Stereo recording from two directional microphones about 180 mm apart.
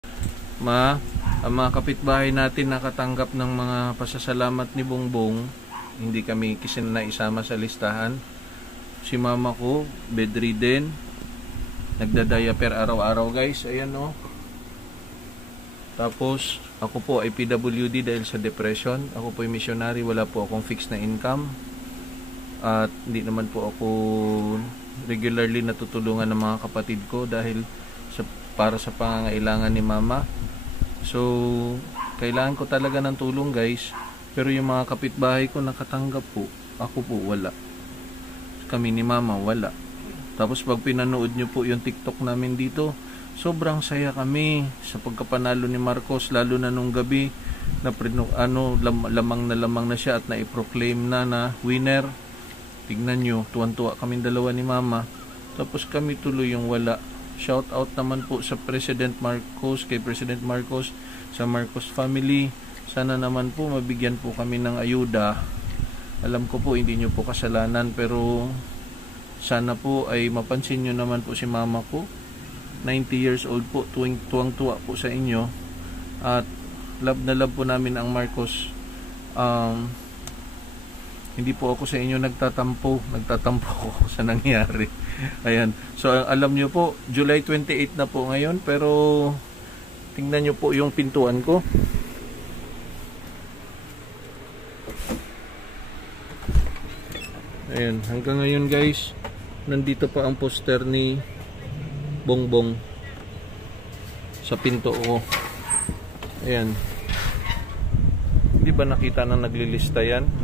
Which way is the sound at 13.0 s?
20° left (ahead or behind).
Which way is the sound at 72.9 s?
10° right (ahead or behind).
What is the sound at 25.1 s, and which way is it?
Speech, 5° right (ahead or behind).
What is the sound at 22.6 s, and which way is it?
Speech, 10° right (ahead or behind).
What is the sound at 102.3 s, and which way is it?
Speech, 25° right (ahead or behind).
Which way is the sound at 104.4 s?
30° right (ahead or behind).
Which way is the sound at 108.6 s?
10° right (ahead or behind).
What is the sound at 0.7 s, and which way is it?
Speech, 5° right (ahead or behind).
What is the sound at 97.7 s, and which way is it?
Speech, 20° right (ahead or behind).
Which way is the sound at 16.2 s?
Centre (ahead or behind).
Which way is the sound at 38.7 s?
10° right (ahead or behind).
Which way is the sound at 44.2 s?
10° right (ahead or behind).